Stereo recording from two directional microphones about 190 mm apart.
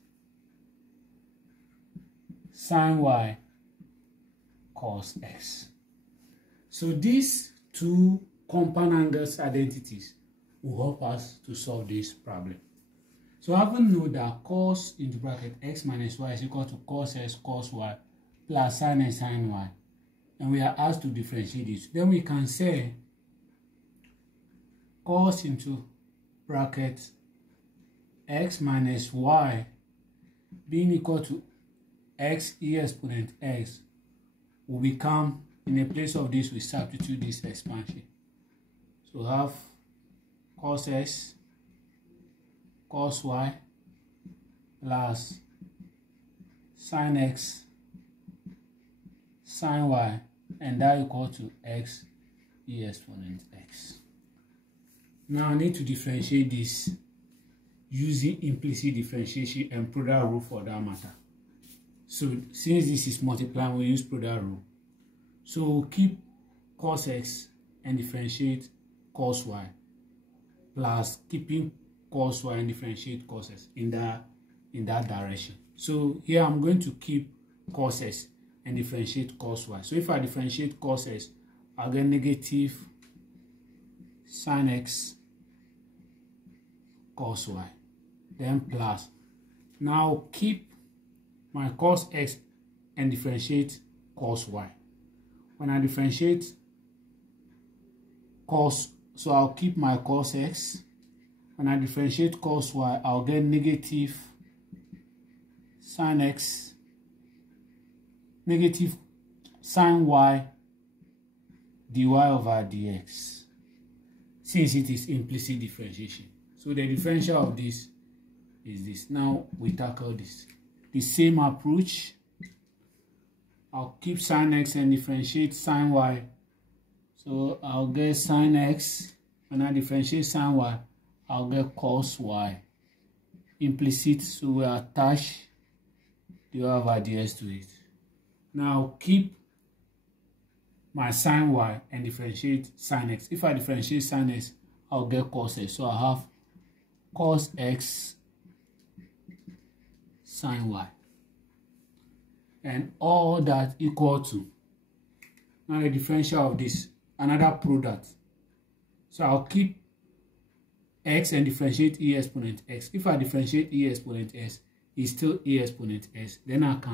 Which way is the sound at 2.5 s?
40° right (ahead or behind).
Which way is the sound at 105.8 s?
40° right (ahead or behind).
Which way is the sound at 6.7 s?
60° right (ahead or behind).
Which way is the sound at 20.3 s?
55° right (ahead or behind).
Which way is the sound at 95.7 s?
25° right (ahead or behind).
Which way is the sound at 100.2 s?
20° right (ahead or behind).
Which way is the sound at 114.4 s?
45° right (ahead or behind).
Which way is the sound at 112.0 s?
40° right (ahead or behind).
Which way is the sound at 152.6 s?
45° right (ahead or behind).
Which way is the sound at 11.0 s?
60° right (ahead or behind).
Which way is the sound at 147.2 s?
45° right (ahead or behind).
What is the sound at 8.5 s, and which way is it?
Speech, 70° right (ahead or behind).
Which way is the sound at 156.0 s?
50° right (ahead or behind).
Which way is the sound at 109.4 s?
40° right (ahead or behind).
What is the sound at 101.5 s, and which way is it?
Speech, 45° right (ahead or behind).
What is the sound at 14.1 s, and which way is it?
Speech, 50° right (ahead or behind).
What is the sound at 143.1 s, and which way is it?
Speech, 50° right (ahead or behind).